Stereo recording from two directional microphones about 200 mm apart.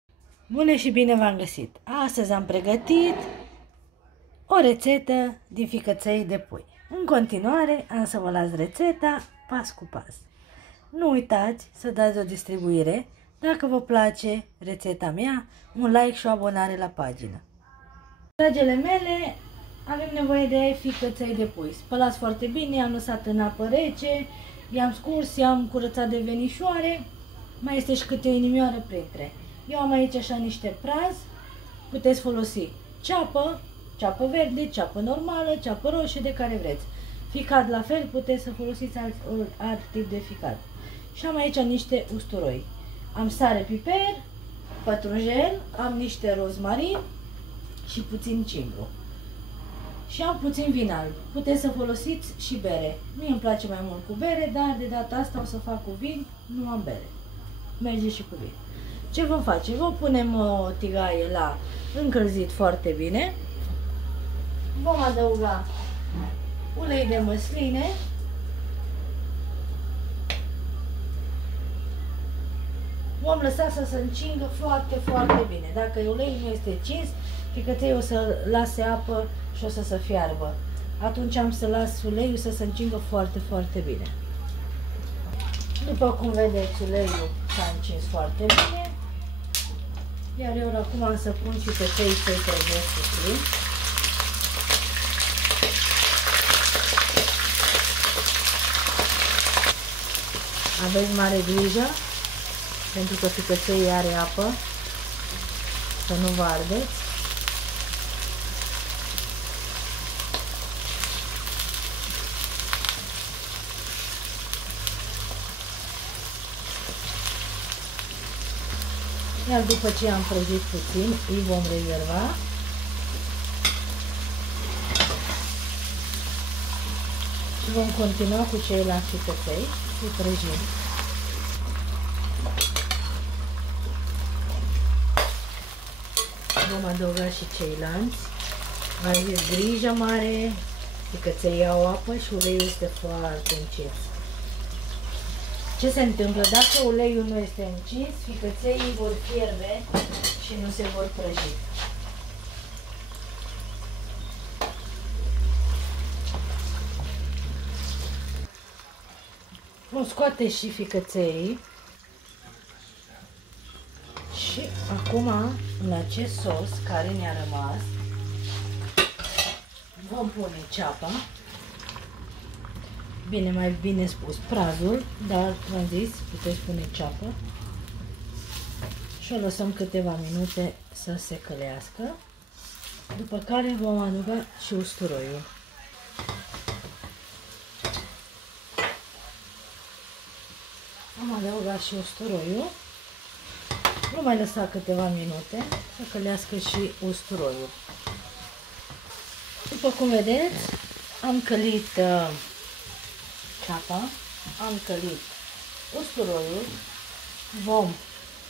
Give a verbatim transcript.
Bună și bine v-am găsit! Astăzi am pregătit o rețetă din ficăței de pui. În continuare am să vă las rețeta pas cu pas. Nu uitați să dați o distribuire. Dacă vă place rețeta mea, un like și o abonare la pagină. Dragile mele, avem nevoie de ficăței de pui. Spălați foarte bine, i-am lăsat în apă rece, i-am scurs, i-am curățat de venișoare, mai este și câte o inimioară printre. Eu am aici așa niște praz, puteți folosi ceapă, ceapă verde, ceapă normală, ceapă roșie, de care vreți. Ficat la fel, puteți să folosiți alt, alt tip de ficat. Și am aici niște usturoi. Am sare, piper, pătrunjel, am niște rozmarin și puțin cimbru. Și am puțin vin alb. Puteți să folosiți și bere. Mie îmi place mai mult cu bere, dar de data asta o să fac cu vin, nu am bere. Merge și cu vin. Ce vom face? Vă punem o tigaie la încălzit foarte bine. Vom adăuga ulei de măsline, vom lăsa să se încingă foarte, foarte bine. Dacă uleiul nu este cins, ficăței o să lase apă și o să se fiarbă. Atunci am să las uleiul să se încingă foarte, foarte bine. După cum vedeți, uleiul s-a încins foarte bine. Iar eu acum am să pun ficăței să-i trăgesc puțin. Aveți mare grijă, pentru că ficăței are apă, să nu vă ardeți. Iar după ce am prăjit puțin, îi vom rezerva. Și vom continua cu ceilalți ficăței, îi prăjim. Vom adăuga și ceilalți. Aveți grijă mare, ficăței au apă și uleiul este foarte încins. Ce se întâmplă? Dacă uleiul nu este încins, ficăței vor fierbe și nu se vor prăji. Vom scoate și ficăței. Și acum, în acest sos care ne-a rămas, vom pune ceapa. Bine, mai bine spus prazul, dar v-am zis, puteți pune ceapă. Și o lăsăm câteva minute să se călească. După care vom adăuga și usturoiul. Am adăugat și usturoiul. Nu mai lăsa câteva minute să călească și usturoiul. După cum vedeți, am călit uh, ceapa, am călit usturoiul, vom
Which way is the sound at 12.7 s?
20° right (ahead or behind).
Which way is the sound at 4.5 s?
25° right (ahead or behind).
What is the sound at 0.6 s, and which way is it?
A woman's voice, 30° right (ahead or behind).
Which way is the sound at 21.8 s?
20° left (ahead or behind).